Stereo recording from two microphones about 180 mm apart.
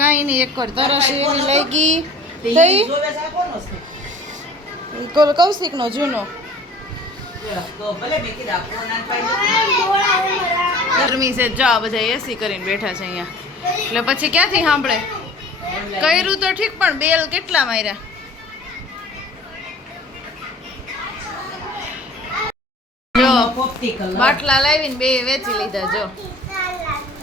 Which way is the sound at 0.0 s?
10° right (ahead or behind).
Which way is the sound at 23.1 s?
Centre (ahead or behind).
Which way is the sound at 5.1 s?
25° right (ahead or behind).